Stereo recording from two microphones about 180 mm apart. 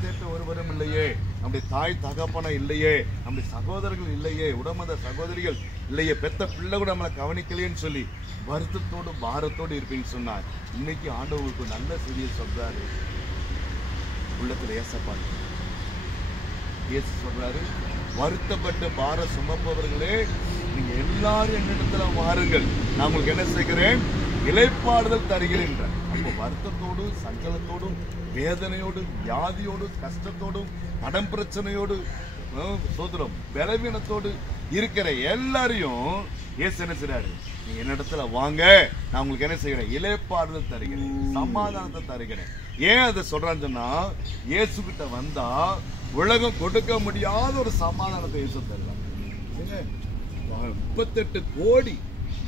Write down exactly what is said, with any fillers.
தேற்ற ஒருவரும் இல்லையே, நம்முடைய தாய் தகப்பனை இல்லையே, நம்முடைய சகோதரர்கள் இல்லையே, உடமத சகோதரிகள் இல்லையே, பெத்த பிள்ளை கூட நம்மளை கவனிக்கலையேன்னு சொல்லி வருத்தத்தோடு பாரத்தோடு இருப்பீங்கன்னு சொன்னார். இன்னைக்கு ஆண்டவருக்கு நல்ல செய்தியை சொல்றாரு. உள்ளத்துல ஏசப்பா இயேசு சொல்றாரு, வருத்தப்பட்டு பாரம் சுமப்பவர்களே நீங்க எல்லாரும் என்னிடத்துல வாருங்கள், நான் உங்களுக்கு என்ன செய்கிறேன், இளைப்பாறுதல் தருகிறேன். அப்போ வருத்தத்தோடு சஞ்சலத்தோடும் வேதனையோடு வியாதியோடு கஷ்டத்தோடும் கடன் பிரச்சனையோடு சோதரம் பலவீனத்தோடு இருக்கிற எல்லாரையும் இயேசு என்ன செய்றாரு, நீங்க என்னிடத்துல வாங்க, நான் உங்களுக்கு என்ன செய்கிறேன், இளைப்பாறுதல் தருகிறேன், சமாதானத்தை தருகிறேன். ஏன் அதை சொல்றான்னு சொன்னா, இயேசு கிட்ட வந்தா உலகம் கொடுக்க முடியாத ஒரு சமாதானத்தை இயேசு தருவார். முப்பத்தெட்டு கோடி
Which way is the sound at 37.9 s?
5° right (ahead or behind).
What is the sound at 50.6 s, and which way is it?
Speech, 60° left (ahead or behind).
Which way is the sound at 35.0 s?
Centre (ahead or behind).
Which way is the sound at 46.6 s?
10° left (ahead or behind).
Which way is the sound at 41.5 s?
10° right (ahead or behind).